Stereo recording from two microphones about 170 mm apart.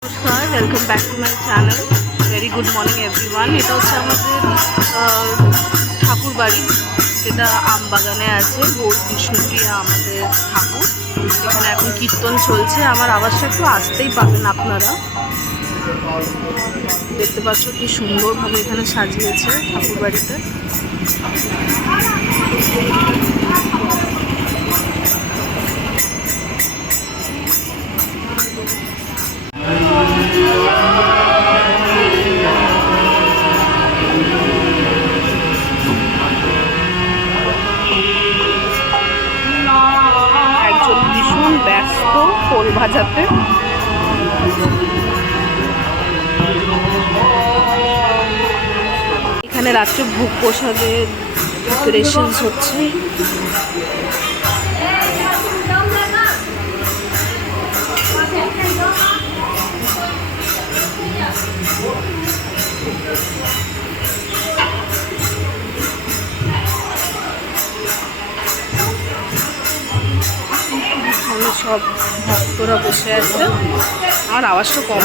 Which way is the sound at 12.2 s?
15° left (ahead or behind).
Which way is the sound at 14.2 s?
20° left (ahead or behind).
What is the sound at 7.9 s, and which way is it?
Music, 5° left (ahead or behind).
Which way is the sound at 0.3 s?
5° left (ahead or behind).